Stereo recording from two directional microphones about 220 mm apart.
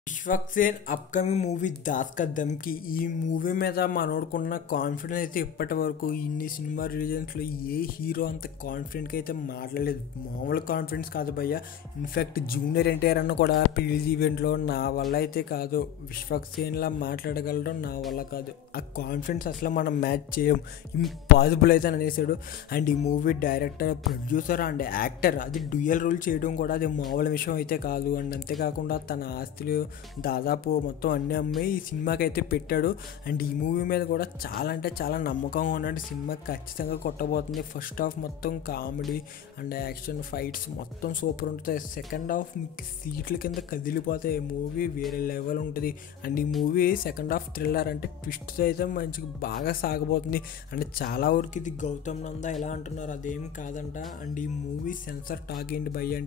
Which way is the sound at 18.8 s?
45° left (ahead or behind).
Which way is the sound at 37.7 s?
40° left (ahead or behind).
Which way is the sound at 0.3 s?
40° left (ahead or behind).